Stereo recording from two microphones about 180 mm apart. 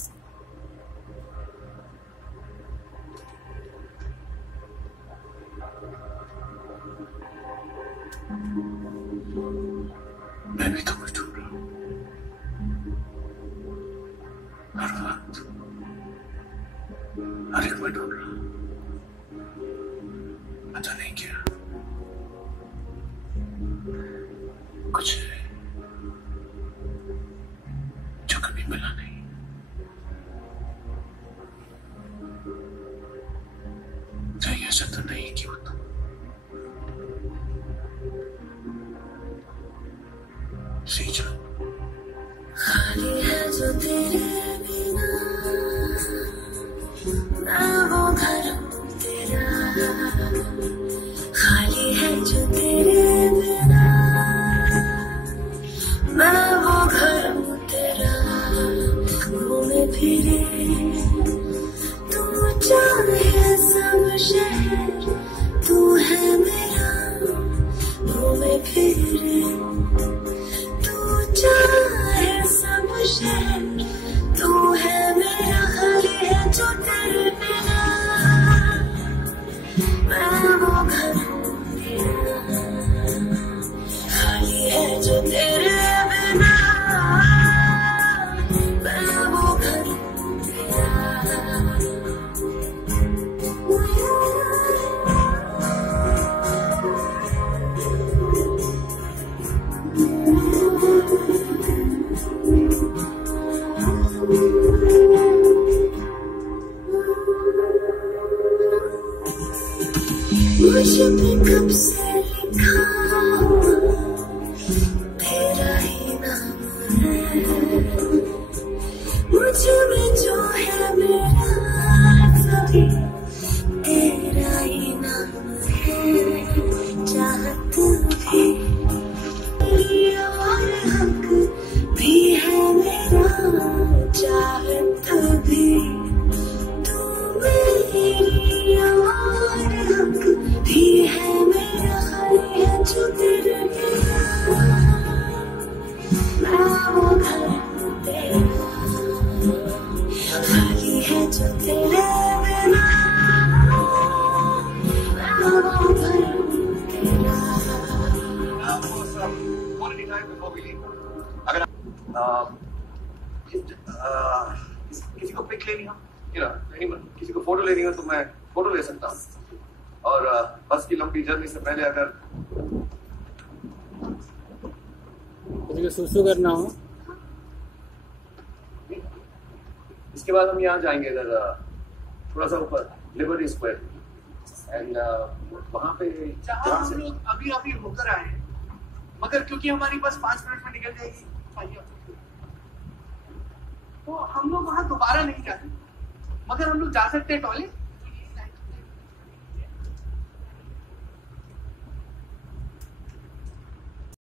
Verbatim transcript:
मैं भी तुम्हें ढूंढ रहा हूं हर वक्त, हर एक में ढूंढ रहा हूं, पता नहीं क्या, कुछ है जो कभी मिला नहीं। कहीं ऐसा तो नहीं कि वो तुम सीजा खाली है जो तेरे बिना, मैं वो घर तेरा, खाली है जो तेरे बिना, मैं वो घर तेरा, घूमे फिरे तू चाहे सब शहर, तू है मेरा, घूमे फिरे चाहे सब शहर, तू है मेरा, खाली है जो तेरे बिना, मैं वो घर तेरा, खाली है जो तेरे बिना, मैं वो घर तेरा। मुझे भी कब से लिखा तेरा ही नाम है, मुझे भी जो है मेरा सभी तेरा ही नाम है, चाहत भी और हक भी है मेरा, चाहत भी तू मेरी और हक भी है मेरा, खाली है जो तेरे बिना, मैं वो घर तेरा, खाली है जो तेरे बिना, मैं वो घर तेरा। अगर किसी को पिक लेनी हो, किसी को फोटो लेनी हो तो मैं फोटो ले सकता हूँ, और बस की लंबी जर्नी से पहले अगर किसी को सुसु करना हो, इसके बाद हम यहाँ जाएंगे इधर थोड़ा सा ऊपर लिबर्टी स्क्वायर, एंड वहाँ पे जहाँ हम लोग अभी अभी होकर आए हैं, मगर क्योंकि हमारी बस पाँच मिनट में निकल जाएगी तो हम लोग वहाँ दोबारा नहीं जाते, मगर हम लोग जा सकते हैं टॉयलेट।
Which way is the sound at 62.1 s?
Centre (ahead or behind).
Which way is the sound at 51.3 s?
Centre (ahead or behind).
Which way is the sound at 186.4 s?
Centre (ahead or behind).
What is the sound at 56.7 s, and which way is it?
Music, centre (ahead or behind).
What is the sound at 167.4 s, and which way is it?
A man's voice, centre (ahead or behind).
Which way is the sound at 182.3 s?
Centre (ahead or behind).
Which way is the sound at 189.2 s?
Centre (ahead or behind).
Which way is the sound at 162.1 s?
Centre (ahead or behind).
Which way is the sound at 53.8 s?
Centre (ahead or behind).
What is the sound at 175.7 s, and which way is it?
A man's voice, centre (ahead or behind).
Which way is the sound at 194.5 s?
Centre (ahead or behind).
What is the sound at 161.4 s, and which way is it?
Vehicle, centre (ahead or behind).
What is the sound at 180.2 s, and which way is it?
A man's voice, centre (ahead or behind).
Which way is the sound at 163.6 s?
Centre (ahead or behind).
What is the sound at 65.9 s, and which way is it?
Music, centre (ahead or behind).